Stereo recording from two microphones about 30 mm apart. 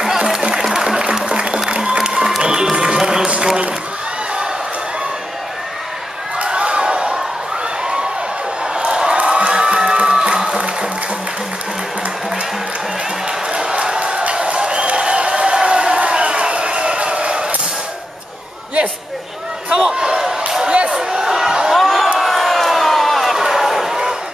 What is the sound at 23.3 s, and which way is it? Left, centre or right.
Run, centre.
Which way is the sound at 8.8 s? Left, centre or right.
Right.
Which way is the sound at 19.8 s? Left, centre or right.
Right.